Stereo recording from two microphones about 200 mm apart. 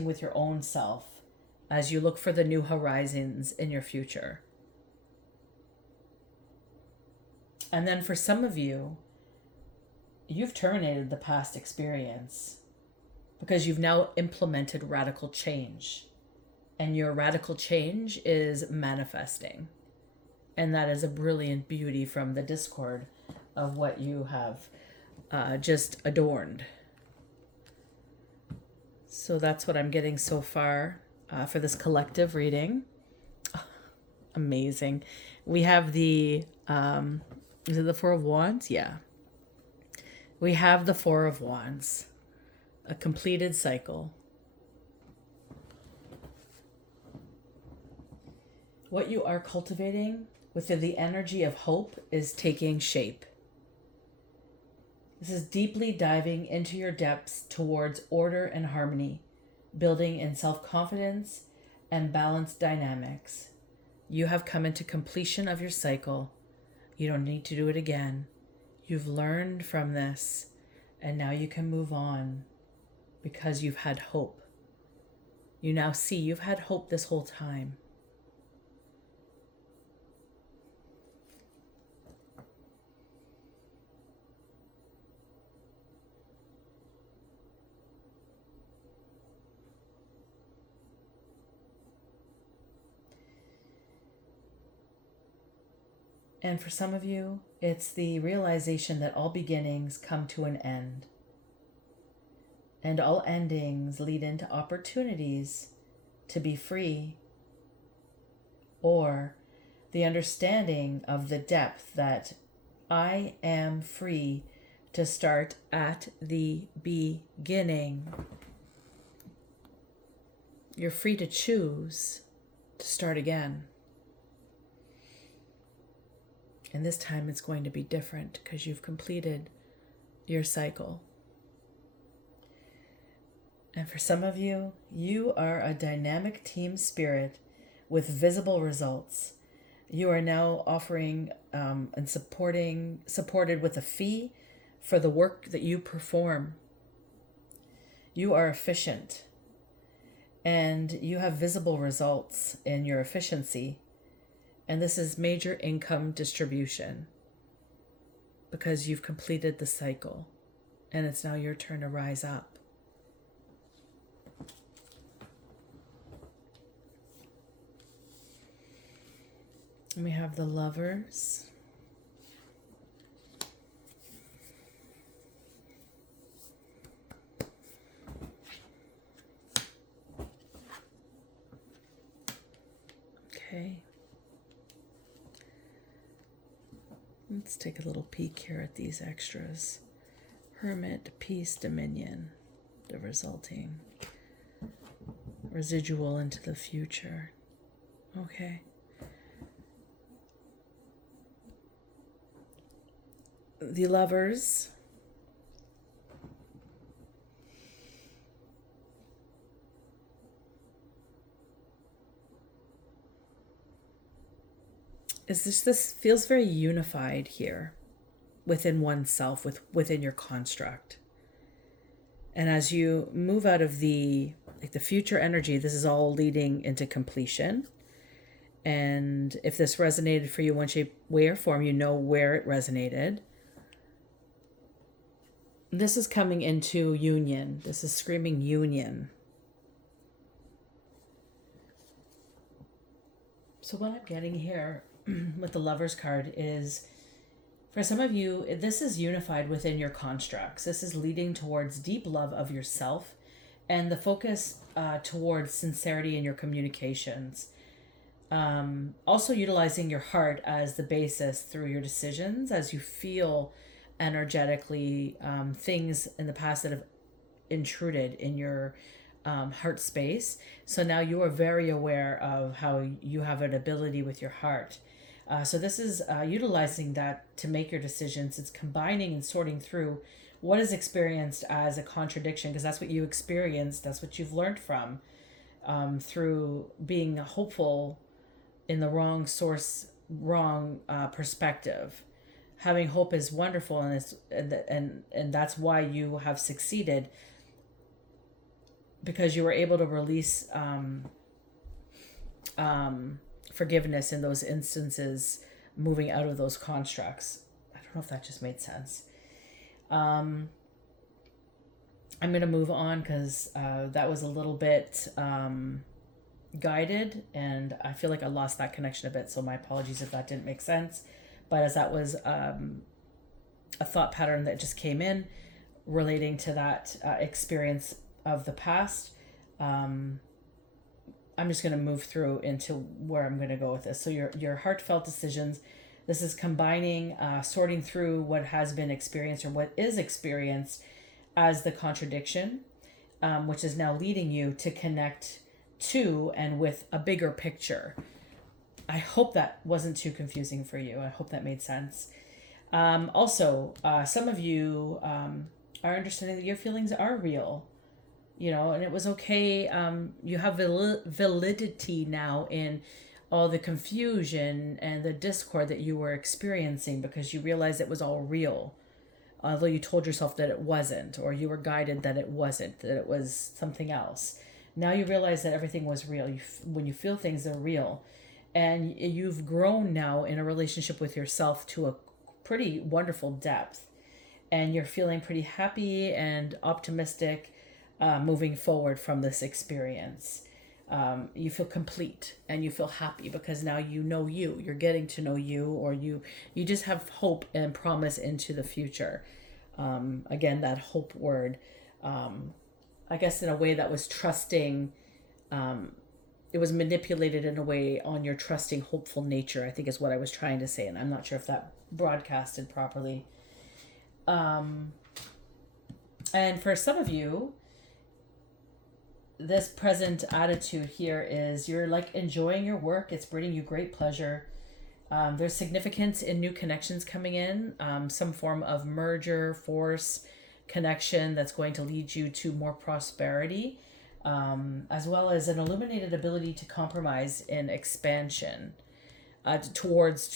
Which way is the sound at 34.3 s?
60° left (ahead or behind).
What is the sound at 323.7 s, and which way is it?
Speech, 60° left (ahead or behind).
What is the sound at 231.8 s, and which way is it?
Speech, 55° left (ahead or behind).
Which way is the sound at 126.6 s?
60° left (ahead or behind).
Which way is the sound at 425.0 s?
60° left (ahead or behind).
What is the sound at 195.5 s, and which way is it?
Speech, 60° left (ahead or behind).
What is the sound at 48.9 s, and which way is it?
Speech, 60° left (ahead or behind).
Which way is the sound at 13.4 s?
65° left (ahead or behind).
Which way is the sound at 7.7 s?
60° left (ahead or behind).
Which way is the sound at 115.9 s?
55° left (ahead or behind).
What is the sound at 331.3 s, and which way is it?
Speech, 60° left (ahead or behind).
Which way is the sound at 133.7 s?
50° left (ahead or behind).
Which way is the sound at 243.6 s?
50° left (ahead or behind).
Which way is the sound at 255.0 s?
60° left (ahead or behind).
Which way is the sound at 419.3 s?
65° left (ahead or behind).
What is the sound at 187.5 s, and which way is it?
Speech, 55° left (ahead or behind).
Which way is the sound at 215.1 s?
45° left (ahead or behind).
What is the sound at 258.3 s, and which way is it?
Speech, 60° left (ahead or behind).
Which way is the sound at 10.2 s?
65° left (ahead or behind).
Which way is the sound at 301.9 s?
55° left (ahead or behind).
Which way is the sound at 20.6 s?
60° left (ahead or behind).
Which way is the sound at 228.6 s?
55° left (ahead or behind).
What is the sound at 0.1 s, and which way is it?
Speech, 60° left (ahead or behind).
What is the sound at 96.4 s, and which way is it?
A woman's voice, 55° left (ahead or behind).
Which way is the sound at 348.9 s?
55° left (ahead or behind).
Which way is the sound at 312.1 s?
60° left (ahead or behind).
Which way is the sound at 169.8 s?
60° left (ahead or behind).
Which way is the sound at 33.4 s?
60° left (ahead or behind).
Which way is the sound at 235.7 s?
40° left (ahead or behind).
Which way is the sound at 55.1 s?
55° left (ahead or behind).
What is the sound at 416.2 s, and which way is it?
Speech, 60° left (ahead or behind).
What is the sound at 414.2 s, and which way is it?
Speech, 60° left (ahead or behind).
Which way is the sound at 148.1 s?
55° left (ahead or behind).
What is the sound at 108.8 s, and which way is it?
A woman's voice, 60° left (ahead or behind).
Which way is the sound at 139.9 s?
55° left (ahead or behind).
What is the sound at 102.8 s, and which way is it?
A woman's voice, 60° left (ahead or behind).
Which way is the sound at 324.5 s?
60° left (ahead or behind).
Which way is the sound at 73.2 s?
55° left (ahead or behind).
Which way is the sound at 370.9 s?
55° left (ahead or behind).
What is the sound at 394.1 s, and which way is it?
Speech, 45° left (ahead or behind).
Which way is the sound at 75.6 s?
55° left (ahead or behind).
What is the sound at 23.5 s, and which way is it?
Speech, 60° left (ahead or behind).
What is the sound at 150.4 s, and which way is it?
Speech, 55° left (ahead or behind).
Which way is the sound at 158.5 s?
50° left (ahead or behind).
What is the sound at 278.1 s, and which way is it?
Speech, 60° left (ahead or behind).